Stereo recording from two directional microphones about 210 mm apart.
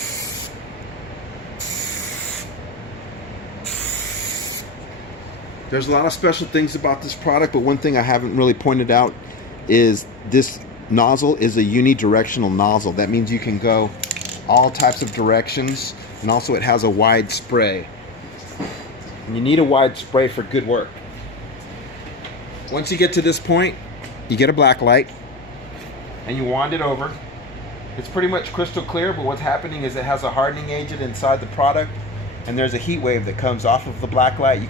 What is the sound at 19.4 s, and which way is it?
A man's voice, 25° left (ahead or behind).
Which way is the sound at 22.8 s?
50° left (ahead or behind).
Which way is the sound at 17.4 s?
50° left (ahead or behind).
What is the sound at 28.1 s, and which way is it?
Speech, 15° left (ahead or behind).